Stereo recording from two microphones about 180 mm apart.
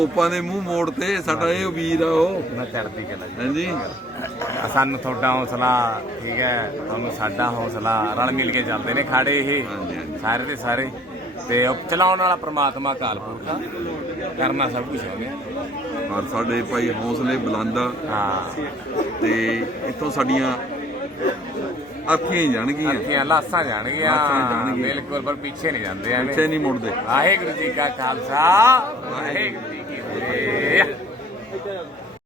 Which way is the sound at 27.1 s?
20° right (ahead or behind).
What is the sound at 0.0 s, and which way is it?
Speech, centre (ahead or behind).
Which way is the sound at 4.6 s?
15° right (ahead or behind).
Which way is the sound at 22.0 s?
10° right (ahead or behind).